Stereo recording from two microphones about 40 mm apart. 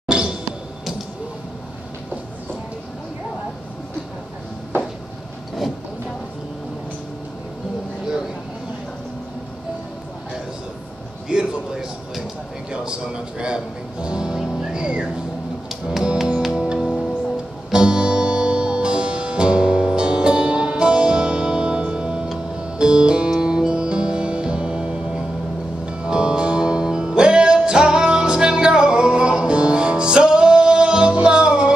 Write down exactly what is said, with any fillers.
Beautiful place to play. Thank y'all so much for having me. Thank you.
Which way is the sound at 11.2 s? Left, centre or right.
Right.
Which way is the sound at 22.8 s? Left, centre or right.
Right.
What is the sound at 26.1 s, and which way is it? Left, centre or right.
Music, right.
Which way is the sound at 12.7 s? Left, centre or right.
Right.